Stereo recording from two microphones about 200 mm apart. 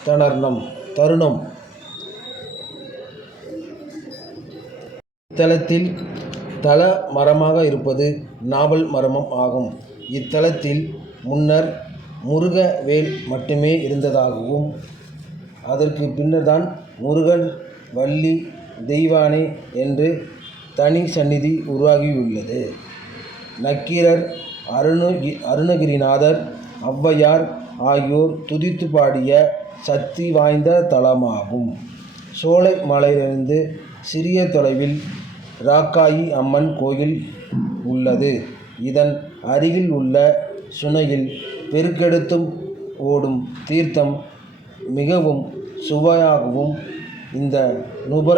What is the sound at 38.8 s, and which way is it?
Speech, 15° left (ahead or behind).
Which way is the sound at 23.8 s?
15° left (ahead or behind).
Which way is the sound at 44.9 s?
15° left (ahead or behind).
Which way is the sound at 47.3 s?
35° left (ahead or behind).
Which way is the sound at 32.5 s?
15° left (ahead or behind).